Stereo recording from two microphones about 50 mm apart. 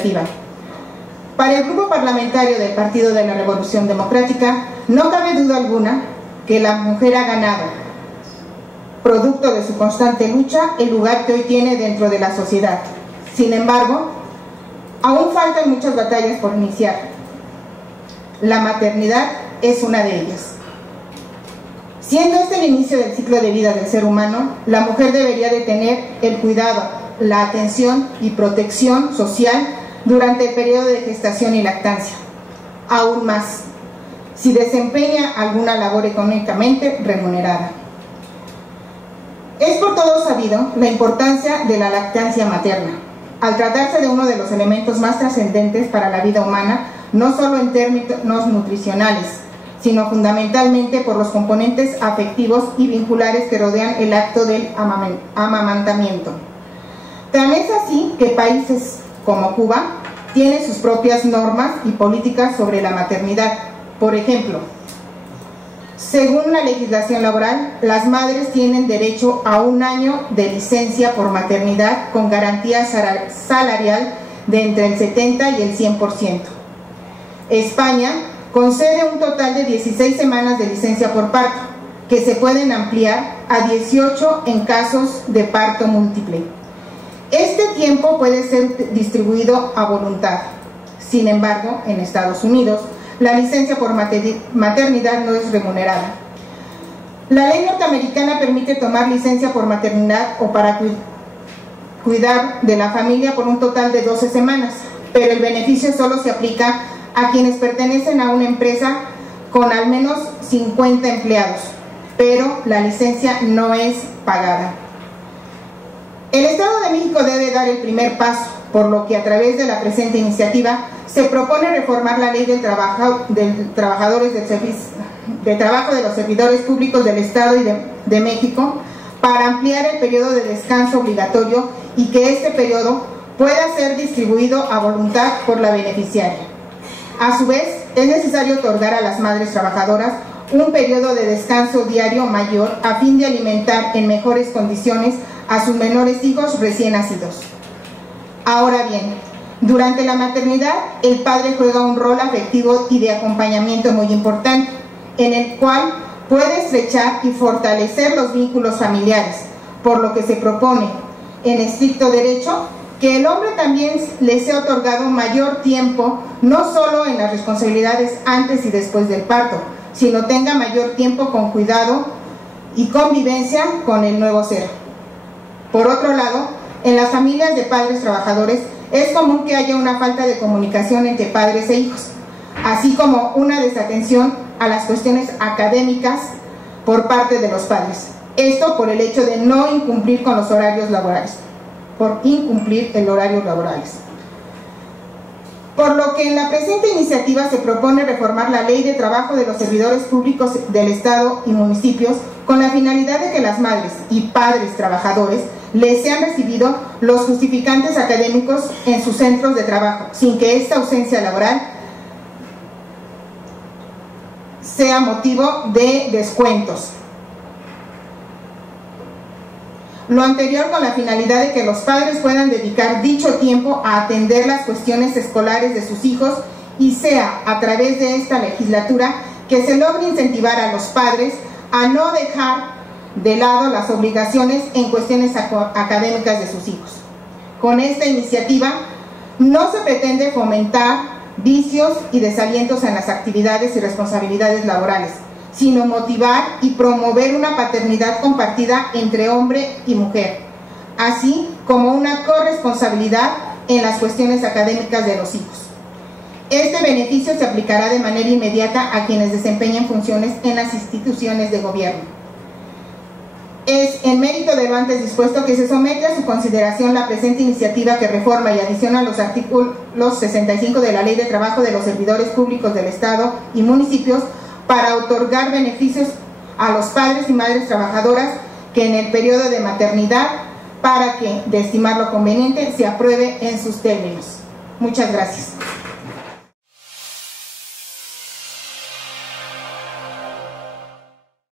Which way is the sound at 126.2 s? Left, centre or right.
Right.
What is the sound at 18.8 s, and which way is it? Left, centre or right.
A woman's voice, centre.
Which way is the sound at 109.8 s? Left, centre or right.
Centre.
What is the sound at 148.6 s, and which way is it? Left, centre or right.
A woman's voice, centre.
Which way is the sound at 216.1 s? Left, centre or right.
Right.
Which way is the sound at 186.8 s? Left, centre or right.
Centre.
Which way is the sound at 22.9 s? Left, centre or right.
Centre.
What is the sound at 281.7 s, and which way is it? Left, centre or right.
A woman's voice, centre.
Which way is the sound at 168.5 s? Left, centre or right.
Right.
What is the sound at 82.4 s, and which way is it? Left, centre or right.
A woman's voice, centre.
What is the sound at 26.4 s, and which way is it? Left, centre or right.
A woman's voice, centre.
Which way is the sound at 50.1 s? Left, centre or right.
Centre.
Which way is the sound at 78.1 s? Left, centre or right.
Centre.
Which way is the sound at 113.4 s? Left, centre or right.
Centre.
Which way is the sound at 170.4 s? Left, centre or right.
Centre.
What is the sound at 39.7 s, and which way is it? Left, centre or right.
A woman's voice, centre.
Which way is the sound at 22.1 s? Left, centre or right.
Centre.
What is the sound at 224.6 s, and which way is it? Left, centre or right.
A woman's voice, right.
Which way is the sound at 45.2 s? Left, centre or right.
Centre.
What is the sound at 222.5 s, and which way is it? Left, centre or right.
A woman's voice, centre.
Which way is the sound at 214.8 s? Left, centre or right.
Right.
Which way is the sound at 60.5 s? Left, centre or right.
Centre.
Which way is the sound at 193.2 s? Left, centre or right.
Centre.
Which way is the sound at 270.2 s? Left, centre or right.
Centre.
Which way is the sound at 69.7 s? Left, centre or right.
Centre.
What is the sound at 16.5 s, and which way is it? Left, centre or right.
A woman's voice, centre.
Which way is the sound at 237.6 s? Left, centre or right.
Centre.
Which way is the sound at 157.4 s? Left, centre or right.
Centre.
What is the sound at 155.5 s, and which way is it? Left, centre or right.
A woman's voice, centre.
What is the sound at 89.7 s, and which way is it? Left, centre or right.
Speech, centre.